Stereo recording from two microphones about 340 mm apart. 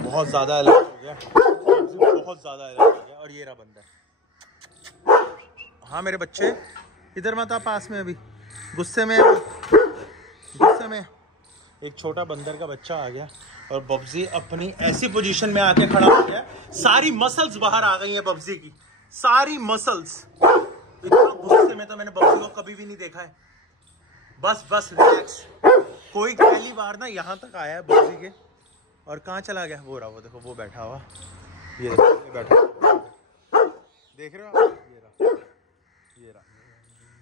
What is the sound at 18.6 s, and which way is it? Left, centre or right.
A woman's voice, centre.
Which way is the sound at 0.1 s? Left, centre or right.
Centre.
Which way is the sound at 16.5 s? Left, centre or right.
Right.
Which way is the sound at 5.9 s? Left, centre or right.
Centre.